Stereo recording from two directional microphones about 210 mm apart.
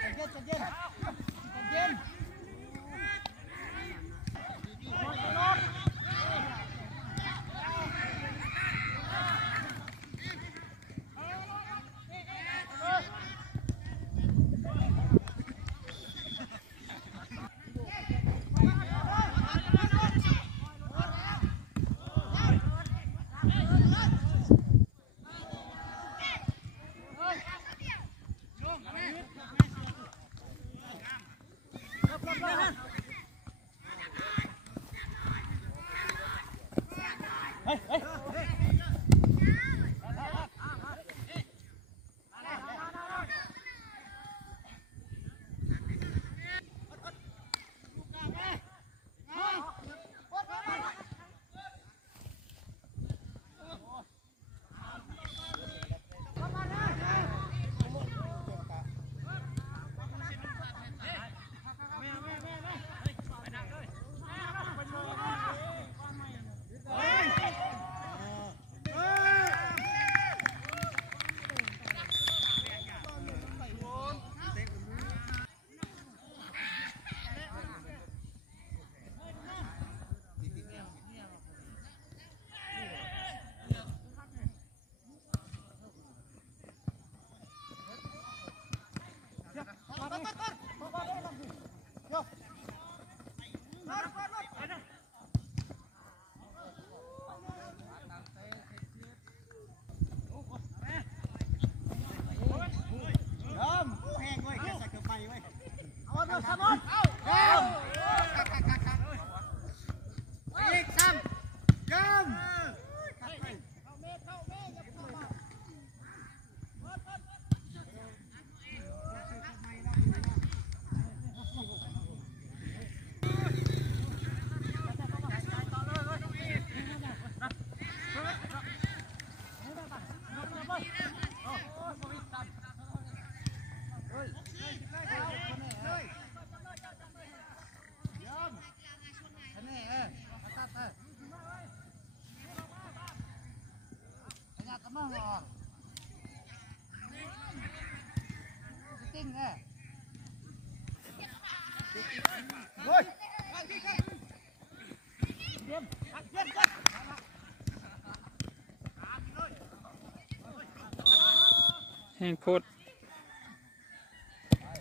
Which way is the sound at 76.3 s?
50° left (ahead or behind).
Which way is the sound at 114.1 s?
20° left (ahead or behind).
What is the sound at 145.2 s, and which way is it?
Speech, 40° right (ahead or behind).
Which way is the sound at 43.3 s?
50° left (ahead or behind).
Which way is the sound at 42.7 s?
5° right (ahead or behind).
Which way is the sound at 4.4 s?
30° left (ahead or behind).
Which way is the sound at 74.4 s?
45° left (ahead or behind).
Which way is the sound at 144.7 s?
40° right (ahead or behind).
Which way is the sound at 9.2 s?
50° left (ahead or behind).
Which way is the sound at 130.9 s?
40° left (ahead or behind).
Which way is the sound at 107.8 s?
50° left (ahead or behind).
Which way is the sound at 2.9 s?
55° left (ahead or behind).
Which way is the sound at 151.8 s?
30° left (ahead or behind).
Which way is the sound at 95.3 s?
5° right (ahead or behind).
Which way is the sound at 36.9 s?
45° left (ahead or behind).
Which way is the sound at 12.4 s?
45° left (ahead or behind).